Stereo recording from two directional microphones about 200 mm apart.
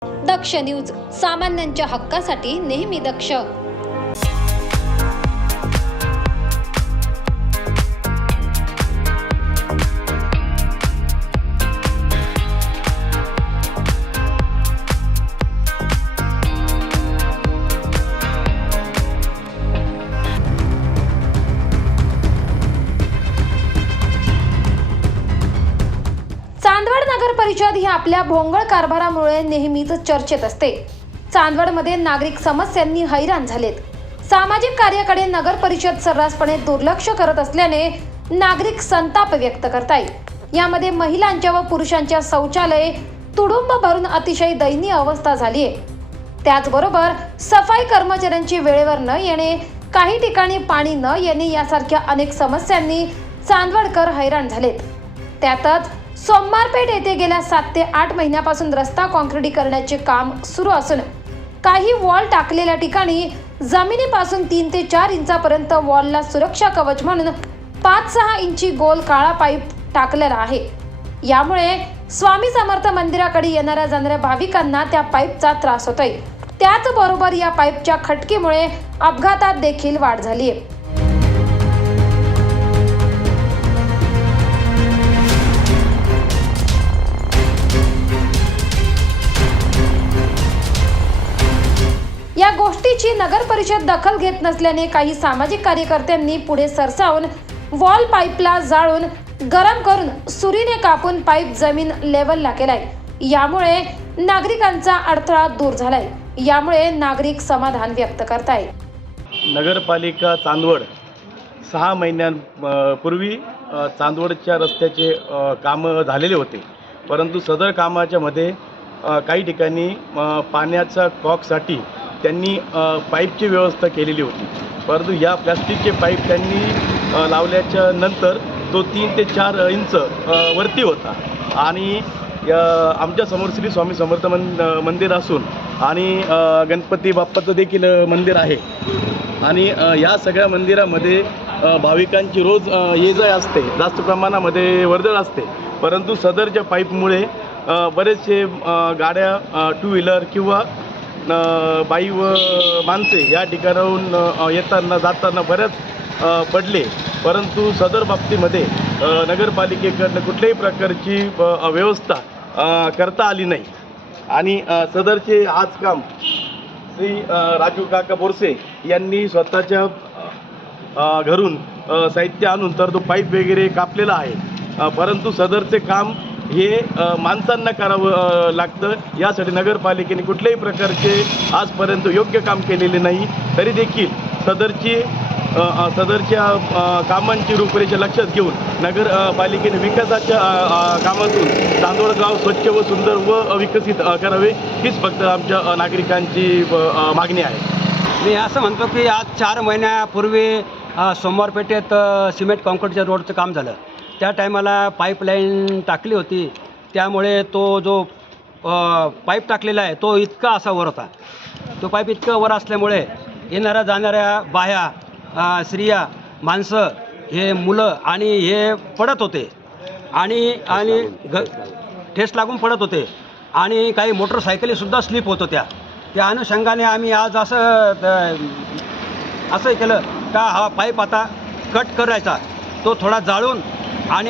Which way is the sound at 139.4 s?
60° left (ahead or behind).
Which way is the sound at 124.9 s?
Centre (ahead or behind).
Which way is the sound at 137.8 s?
45° left (ahead or behind).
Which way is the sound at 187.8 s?
Centre (ahead or behind).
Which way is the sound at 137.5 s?
30° left (ahead or behind).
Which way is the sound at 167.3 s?
20° left (ahead or behind).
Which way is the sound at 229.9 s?
Centre (ahead or behind).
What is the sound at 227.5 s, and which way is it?
A man's voice, 5° left (ahead or behind).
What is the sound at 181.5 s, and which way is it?
A man's voice, centre (ahead or behind).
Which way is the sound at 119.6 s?
Centre (ahead or behind).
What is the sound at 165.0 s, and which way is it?
A man's voice, 15° left (ahead or behind).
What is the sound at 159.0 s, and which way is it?
Speech, centre (ahead or behind).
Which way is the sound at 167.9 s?
10° left (ahead or behind).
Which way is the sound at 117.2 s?
Centre (ahead or behind).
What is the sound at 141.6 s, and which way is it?
A man's voice, 45° left (ahead or behind).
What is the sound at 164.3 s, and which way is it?
A man's voice, centre (ahead or behind).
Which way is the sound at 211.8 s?
Centre (ahead or behind).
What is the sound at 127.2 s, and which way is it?
A man's voice, centre (ahead or behind).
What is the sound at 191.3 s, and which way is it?
Speech, 45° left (ahead or behind).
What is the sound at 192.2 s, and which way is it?
Speech, 5° right (ahead or behind).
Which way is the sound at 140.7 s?
60° left (ahead or behind).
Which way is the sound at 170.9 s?
10° left (ahead or behind).